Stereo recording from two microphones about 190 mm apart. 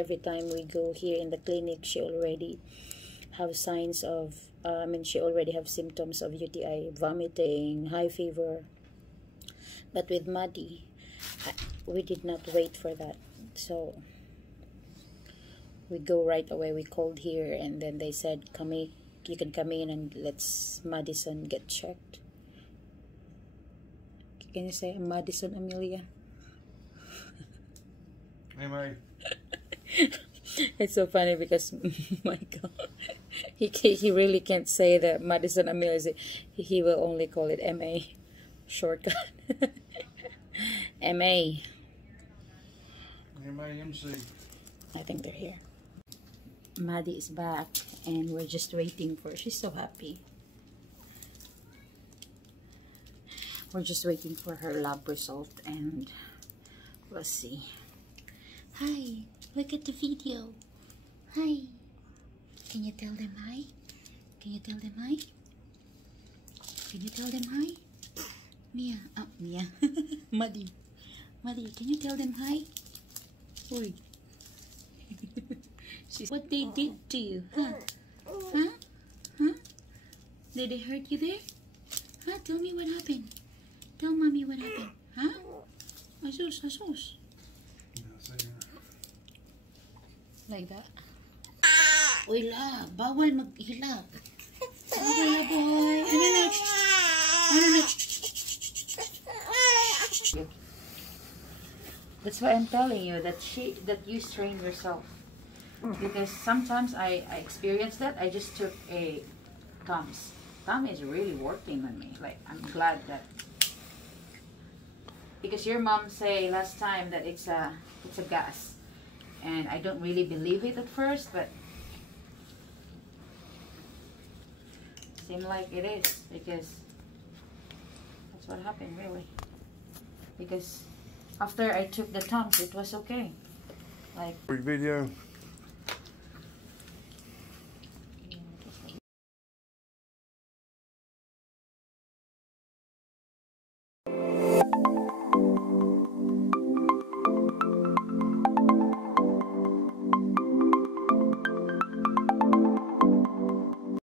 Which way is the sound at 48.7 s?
40° right (ahead or behind).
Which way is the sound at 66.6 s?
30° right (ahead or behind).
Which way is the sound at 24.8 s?
30° right (ahead or behind).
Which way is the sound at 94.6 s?
30° right (ahead or behind).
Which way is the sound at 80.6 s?
45° right (ahead or behind).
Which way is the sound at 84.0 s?
45° right (ahead or behind).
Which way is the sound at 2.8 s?
35° right (ahead or behind).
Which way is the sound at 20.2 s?
30° right (ahead or behind).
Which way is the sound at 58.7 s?
40° right (ahead or behind).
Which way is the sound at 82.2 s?
45° right (ahead or behind).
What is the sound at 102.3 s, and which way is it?
Speech, 10° right (ahead or behind).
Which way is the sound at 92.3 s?
40° right (ahead or behind).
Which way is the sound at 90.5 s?
40° right (ahead or behind).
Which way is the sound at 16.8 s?
30° right (ahead or behind).